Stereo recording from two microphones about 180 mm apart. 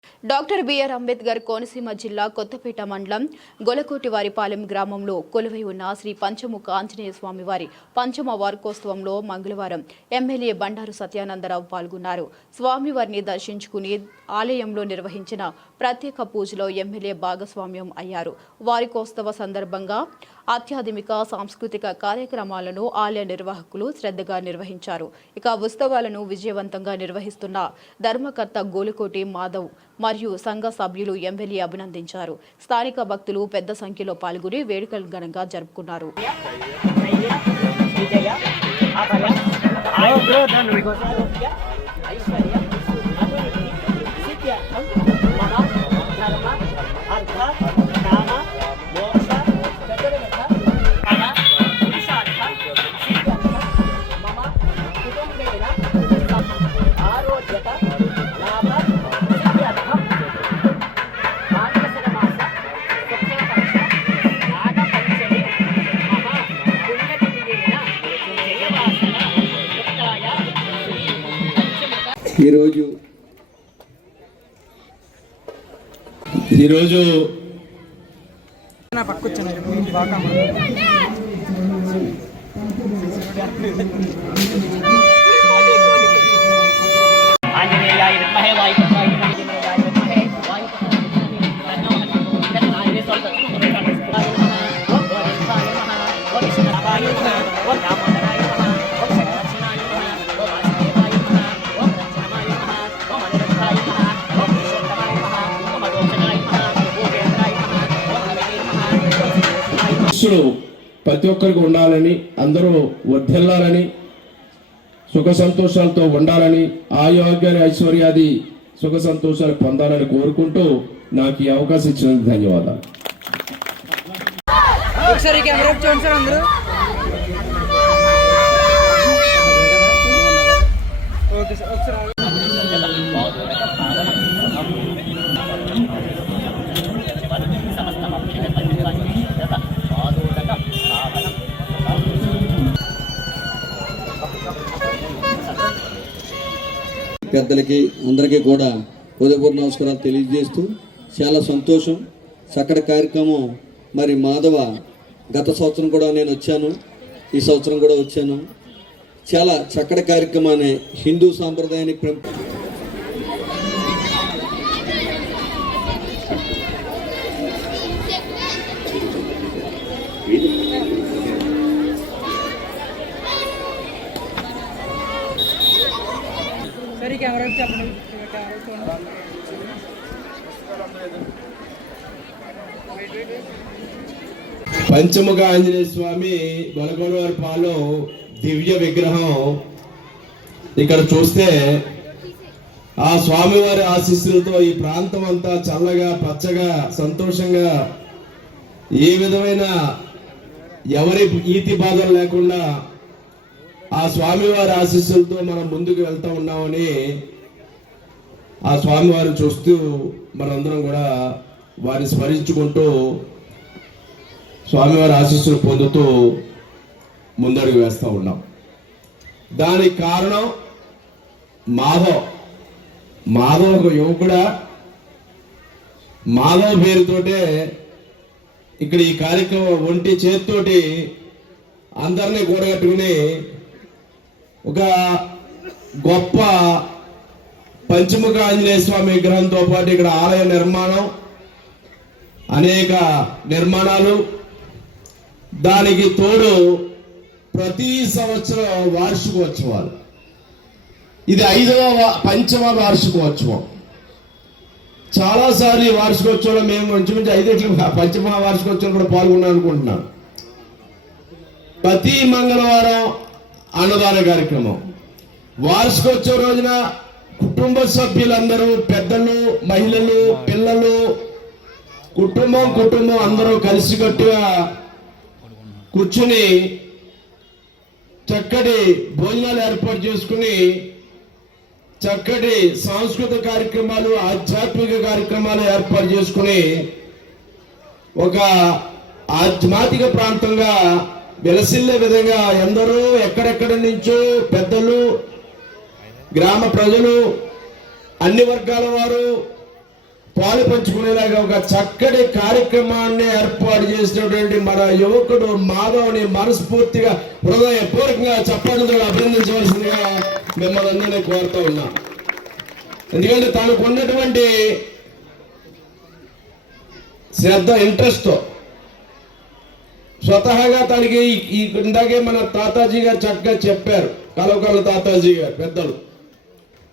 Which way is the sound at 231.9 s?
75° right (ahead or behind).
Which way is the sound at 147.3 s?
60° right (ahead or behind).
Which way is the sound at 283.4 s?
80° right.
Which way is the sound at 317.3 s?
75° right (ahead or behind).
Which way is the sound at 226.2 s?
75° right (ahead or behind).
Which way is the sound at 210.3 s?
75° right (ahead or behind).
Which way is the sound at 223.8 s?
75° right (ahead or behind).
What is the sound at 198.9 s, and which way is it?
Speech, 75° right (ahead or behind).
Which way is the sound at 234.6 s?
80° right.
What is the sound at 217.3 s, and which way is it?
A man's voice, 75° right (ahead or behind).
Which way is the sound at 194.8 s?
75° right (ahead or behind).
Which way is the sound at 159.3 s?
45° right (ahead or behind).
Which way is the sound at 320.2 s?
75° right (ahead or behind).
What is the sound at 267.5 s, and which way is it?
Music, 80° right.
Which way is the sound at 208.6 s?
75° right (ahead or behind).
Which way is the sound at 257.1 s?
80° right.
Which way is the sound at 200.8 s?
80° right.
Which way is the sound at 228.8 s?
75° right (ahead or behind).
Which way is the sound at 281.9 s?
80° right.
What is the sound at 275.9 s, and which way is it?
Music, 85° right.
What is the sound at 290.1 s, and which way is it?
A man's voice, 75° right (ahead or behind).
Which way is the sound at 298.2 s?
80° right.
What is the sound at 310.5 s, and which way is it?
A man's voice, 75° right (ahead or behind).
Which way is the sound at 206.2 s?
75° right (ahead or behind).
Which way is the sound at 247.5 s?
75° right (ahead or behind).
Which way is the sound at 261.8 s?
80° right.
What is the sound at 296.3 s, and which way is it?
A man's voice, 90° right.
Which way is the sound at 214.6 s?
75° right (ahead or behind).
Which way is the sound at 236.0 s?
75° right (ahead or behind).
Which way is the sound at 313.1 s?
80° right.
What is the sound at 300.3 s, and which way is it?
A man's voice, 80° right.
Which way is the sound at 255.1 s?
75° right (ahead or behind).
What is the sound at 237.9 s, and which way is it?
Speech, 75° right (ahead or behind).